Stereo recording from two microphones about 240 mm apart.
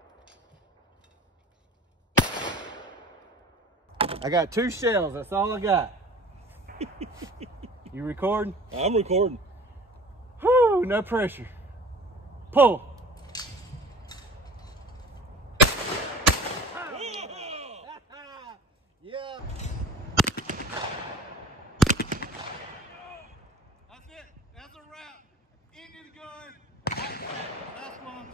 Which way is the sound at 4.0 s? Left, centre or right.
Right.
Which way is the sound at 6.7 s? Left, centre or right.
Right.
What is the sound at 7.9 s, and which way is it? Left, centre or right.
Speech, centre.